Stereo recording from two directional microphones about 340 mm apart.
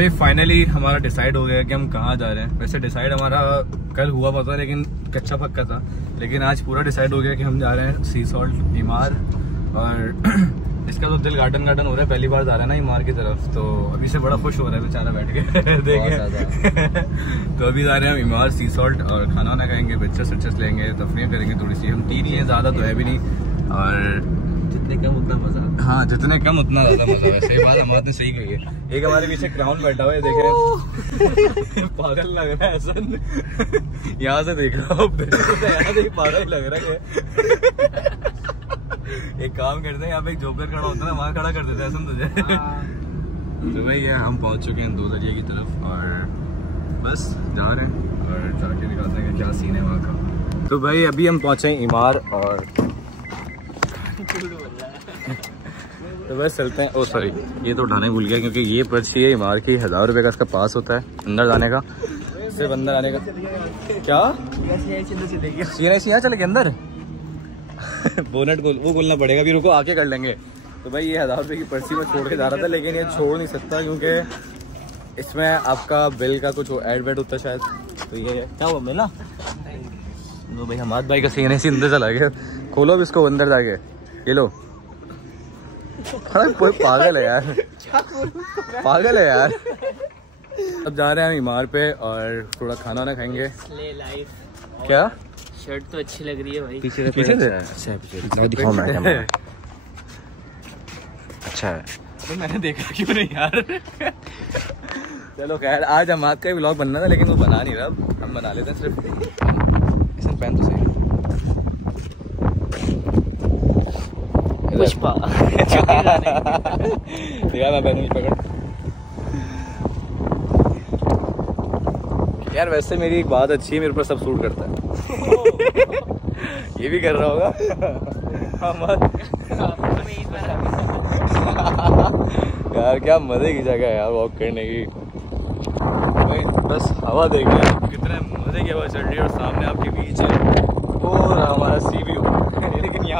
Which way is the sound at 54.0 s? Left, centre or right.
Left.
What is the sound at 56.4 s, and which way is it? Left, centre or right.
Speech, centre.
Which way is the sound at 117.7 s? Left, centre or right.
Centre.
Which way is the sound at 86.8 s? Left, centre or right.
Centre.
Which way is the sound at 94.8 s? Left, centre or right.
Centre.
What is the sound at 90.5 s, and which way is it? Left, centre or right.
Speech, centre.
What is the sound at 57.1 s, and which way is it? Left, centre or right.
A man's voice, centre.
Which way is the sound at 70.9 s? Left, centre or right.
Centre.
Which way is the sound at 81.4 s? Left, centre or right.
Centre.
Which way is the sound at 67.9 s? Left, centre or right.
Centre.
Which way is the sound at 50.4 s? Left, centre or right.
Centre.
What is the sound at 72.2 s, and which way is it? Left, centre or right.
Speech, centre.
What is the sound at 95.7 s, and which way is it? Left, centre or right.
Speech, centre.